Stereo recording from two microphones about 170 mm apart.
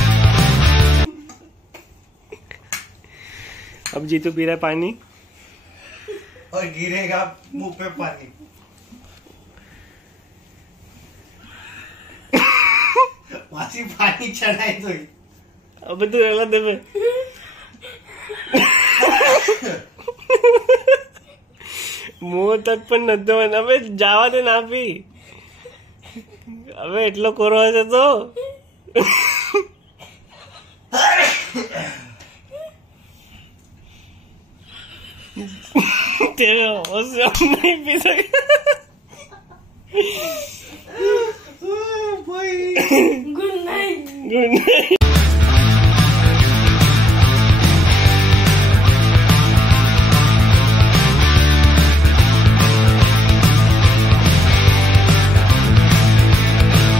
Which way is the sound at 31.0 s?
Centre (ahead or behind).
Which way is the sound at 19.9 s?
35° right (ahead or behind).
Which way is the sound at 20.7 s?
40° right (ahead or behind).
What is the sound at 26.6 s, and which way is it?
A man's voice, 35° right (ahead or behind).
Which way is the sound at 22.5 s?
40° right (ahead or behind).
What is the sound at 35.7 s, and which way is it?
A man's voice, 40° right (ahead or behind).